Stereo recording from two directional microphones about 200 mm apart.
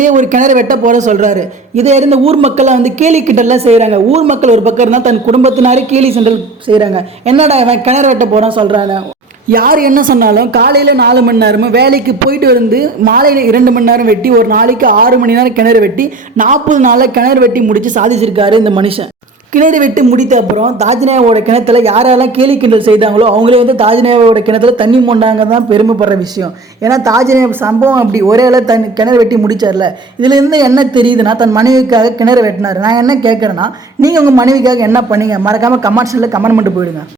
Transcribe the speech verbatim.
ஒரு கிணறு வெட்ட போற சொல்றாரு. இதை அறிந்த ஊர் மக்கள் வந்து கேலி கிண்டல்லாம் செய்யறாங்க. ஊர் மக்கள் ஒரு பக்கம் இருந்தால் தன் குடும்பத்தினாரே கேலி கிண்டல் செய்யறாங்க. என்னடா இவன் கிணறு வெட்ட போறான் சொல்றாங்க. யார் என்ன சொன்னாலும் காலையில் நாலு மணி நேரமும் வேலைக்கு போயிட்டு வந்து மாலையில் இரண்டு மணி நேரம் வெட்டி ஒரு நாளைக்கு ஆறு மணி நேரம் கிணறு வெட்டி நாற்பது நாளில் கிணறு வெட்டி முடிச்சு சாதிச்சிருக்காரு இந்த மனுஷன். கிணறு வெட்டி முடித்த அப்புறம் தாஜ்நாயோட கிணத்துல யாரெல்லாம் கேலி கிண்டல் செய்தாங்களோ அவங்களே வந்து தாஜ்நாயோட கிணத்துல தண்ணி மொண்டாங்க தான் பெருமைப்படுற விஷயம். ஏன்னா தாஜ்நாய சம்பவம் அப்படி ஒரே அளவு தன் கிணறு வெட்டி முடிச்சார்ல. இதுல இருந்து என்ன தெரியுதுன்னா தன் மனைவிக்காக கிணறு வெட்டினார். நான் என்ன கேட்குறேன்னா நீங்கள் உங்கள் மனைவிக்காக என்ன பண்ணீங்க? மறக்காமல் கமெண்ட்ஸில் கமெண்ட் பண்ணிட்டு போயிடுங்க.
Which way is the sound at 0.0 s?
40° right (ahead or behind).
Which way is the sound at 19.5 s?
40° right (ahead or behind).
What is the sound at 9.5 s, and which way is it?
A woman's voice, 45° right (ahead or behind).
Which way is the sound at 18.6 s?
25° right (ahead or behind).